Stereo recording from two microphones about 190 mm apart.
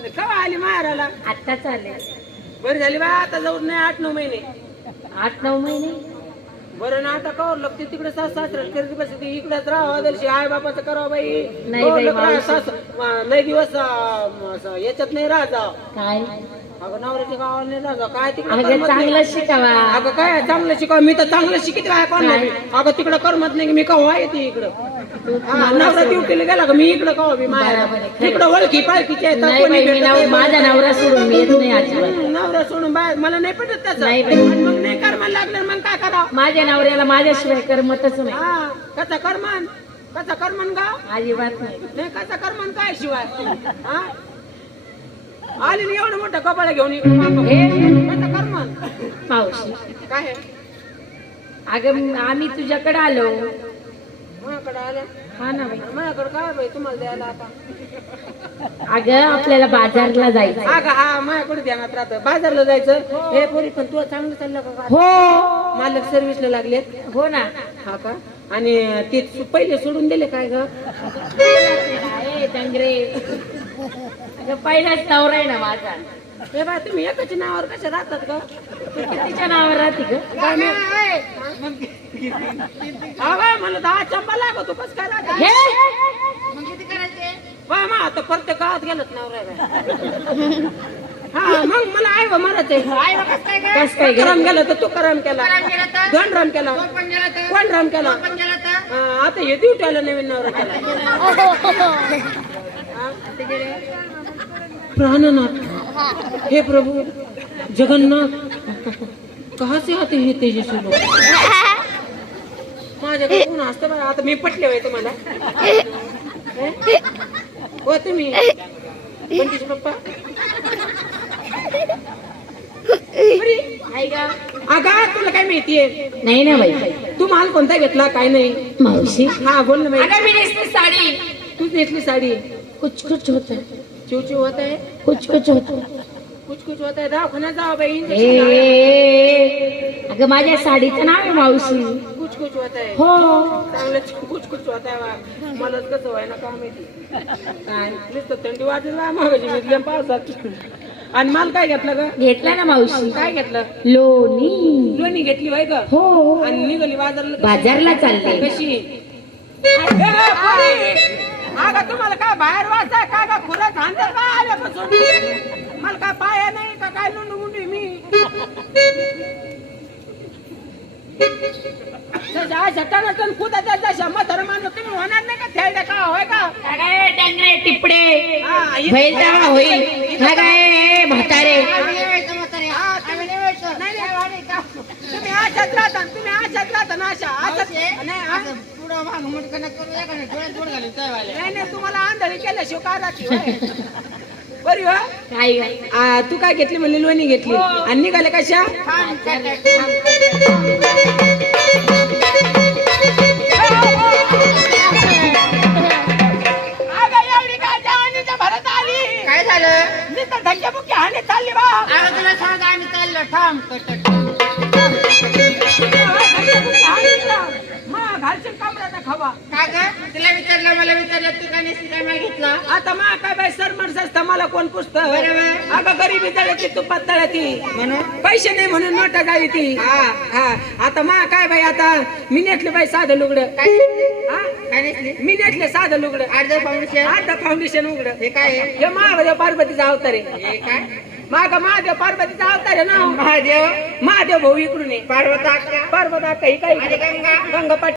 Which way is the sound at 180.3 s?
65° left (ahead or behind).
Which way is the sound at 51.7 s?
55° left (ahead or behind).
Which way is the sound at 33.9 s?
60° left (ahead or behind).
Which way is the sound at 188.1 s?
5° left (ahead or behind).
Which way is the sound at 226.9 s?
Centre (ahead or behind).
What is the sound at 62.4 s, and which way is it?
A man's voice, 60° left (ahead or behind).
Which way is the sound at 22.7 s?
60° left (ahead or behind).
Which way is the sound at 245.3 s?
55° left (ahead or behind).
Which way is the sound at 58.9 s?
60° left (ahead or behind).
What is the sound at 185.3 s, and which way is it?
A woman's voice, centre (ahead or behind).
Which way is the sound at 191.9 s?
Centre (ahead or behind).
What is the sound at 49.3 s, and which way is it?
A man's voice, 60° left (ahead or behind).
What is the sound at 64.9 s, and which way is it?
A man's voice, 60° left (ahead or behind).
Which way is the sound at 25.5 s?
60° left (ahead or behind).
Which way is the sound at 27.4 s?
60° left (ahead or behind).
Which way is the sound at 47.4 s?
50° left (ahead or behind).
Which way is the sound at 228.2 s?
60° left (ahead or behind).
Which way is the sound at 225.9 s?
55° left (ahead or behind).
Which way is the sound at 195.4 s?
65° left (ahead or behind).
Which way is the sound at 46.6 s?
50° left (ahead or behind).